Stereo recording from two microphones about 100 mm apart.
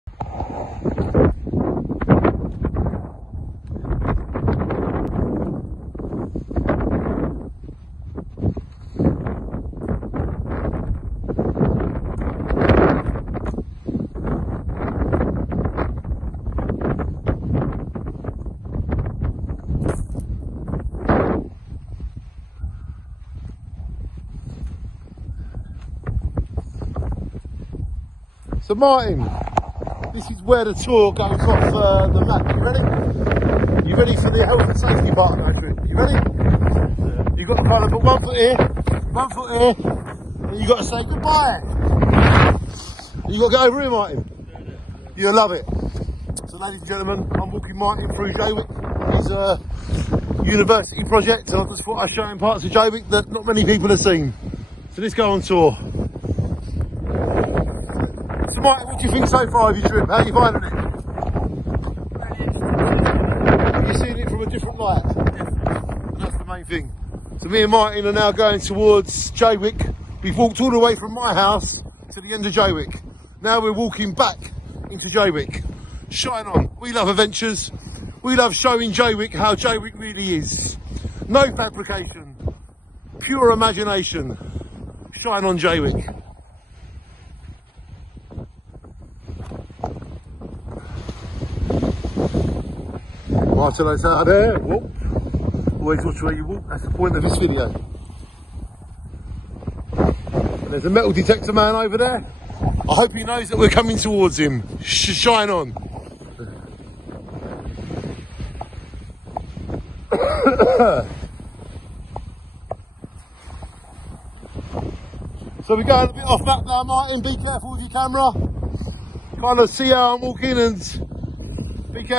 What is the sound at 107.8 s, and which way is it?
Wind noise, 15° left (ahead or behind).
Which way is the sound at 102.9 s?
40° right (ahead or behind).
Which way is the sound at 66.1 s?
Centre (ahead or behind).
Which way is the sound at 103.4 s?
5° right (ahead or behind).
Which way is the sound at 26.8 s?
20° left (ahead or behind).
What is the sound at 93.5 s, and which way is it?
Speech, 50° right (ahead or behind).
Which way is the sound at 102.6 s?
15° left (ahead or behind).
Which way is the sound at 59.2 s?
70° right (ahead or behind).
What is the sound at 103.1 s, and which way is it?
Speech, 20° right (ahead or behind).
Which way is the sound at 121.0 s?
20° right (ahead or behind).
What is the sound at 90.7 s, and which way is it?
Vehicle, 5° left (ahead or behind).